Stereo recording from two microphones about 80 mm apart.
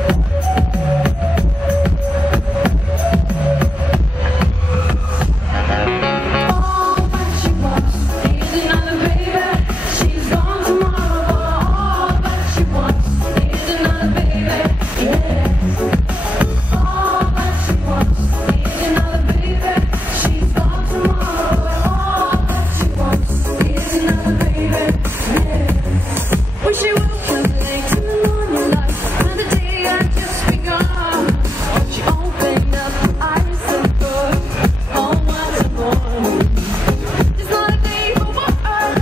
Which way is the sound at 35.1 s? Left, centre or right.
Right.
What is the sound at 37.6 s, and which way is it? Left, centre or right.
Music, right.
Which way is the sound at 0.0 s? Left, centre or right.
Centre.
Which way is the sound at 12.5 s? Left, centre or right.
Centre.